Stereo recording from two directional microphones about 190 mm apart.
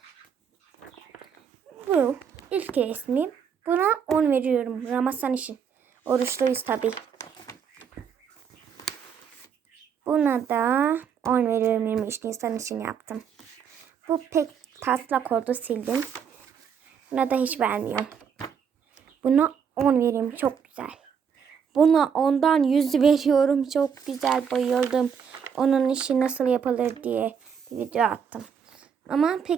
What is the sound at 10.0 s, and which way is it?
Speech, 10° right (ahead or behind).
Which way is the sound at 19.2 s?
5° right (ahead or behind).